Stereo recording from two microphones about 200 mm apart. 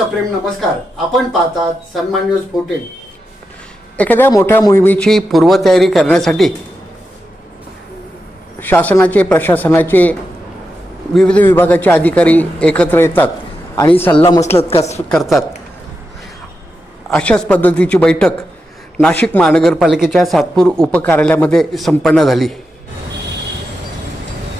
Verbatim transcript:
प्रेम नमस्कार. आपण पाहतात सन्मान न्यूज फोर्टीन. एखाद्या मोठ्या मोहिमेची पूर्वतयारी करण्यासाठी शासनाचे प्रशासनाचे विविध विभागाचे अधिकारी एकत्र येतात आणि सल्लामसलत कस करतात. अशाच पद्धतीची बैठक नाशिक महानगरपालिकेच्या सातपूर उपकार्यालयामध्ये संपन्न झाली.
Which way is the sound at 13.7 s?
25° left (ahead or behind).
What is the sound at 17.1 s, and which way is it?
Speech, 5° left (ahead or behind).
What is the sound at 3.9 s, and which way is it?
Speech, 10° left (ahead or behind).